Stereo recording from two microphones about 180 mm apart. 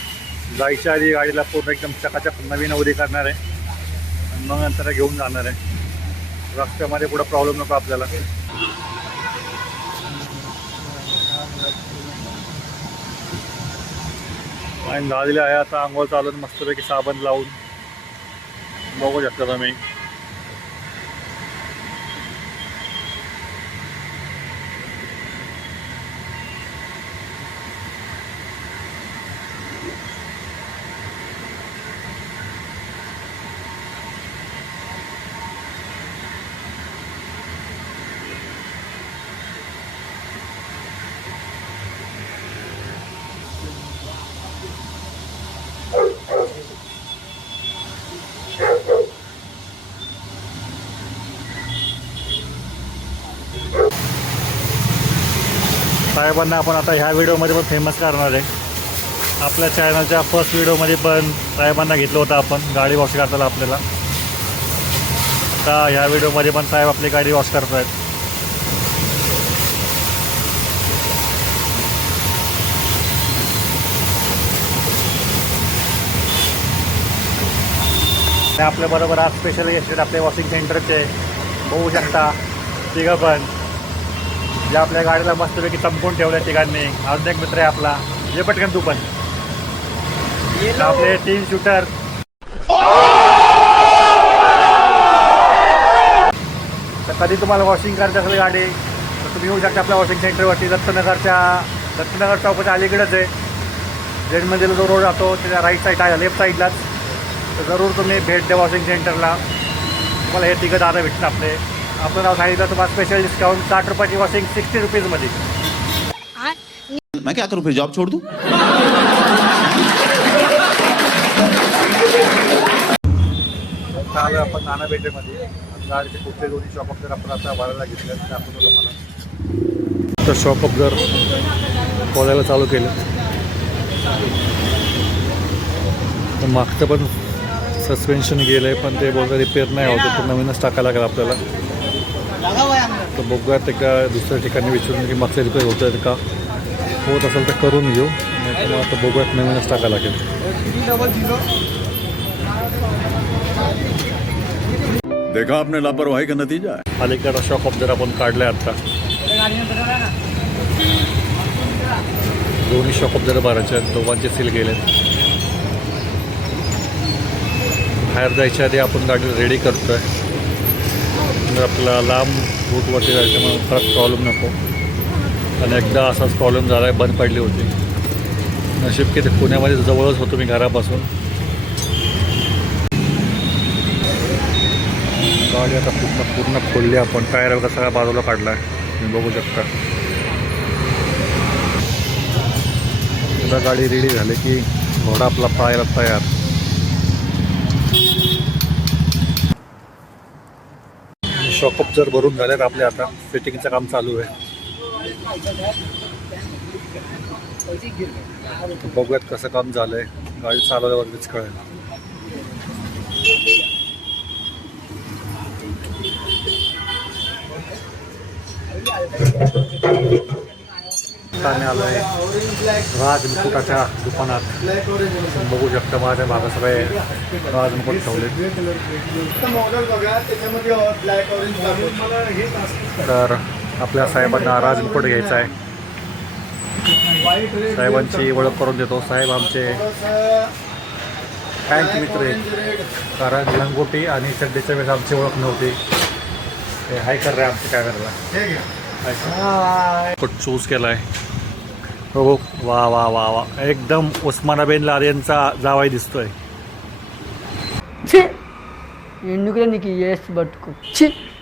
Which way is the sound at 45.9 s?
45° left (ahead or behind).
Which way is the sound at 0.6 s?
Centre (ahead or behind).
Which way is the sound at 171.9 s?
Centre (ahead or behind).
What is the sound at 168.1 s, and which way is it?
Speech, centre (ahead or behind).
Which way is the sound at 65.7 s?
25° left (ahead or behind).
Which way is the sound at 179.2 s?
Centre (ahead or behind).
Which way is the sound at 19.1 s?
5° right (ahead or behind).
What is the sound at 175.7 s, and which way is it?
Speech, centre (ahead or behind).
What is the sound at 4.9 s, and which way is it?
Speech, 5° left (ahead or behind).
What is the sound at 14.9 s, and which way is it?
Speech, 5° left (ahead or behind).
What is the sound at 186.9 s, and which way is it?
Speech, 10° left (ahead or behind).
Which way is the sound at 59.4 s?
25° left (ahead or behind).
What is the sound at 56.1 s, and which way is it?
Speech, 20° left (ahead or behind).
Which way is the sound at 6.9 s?
Centre (ahead or behind).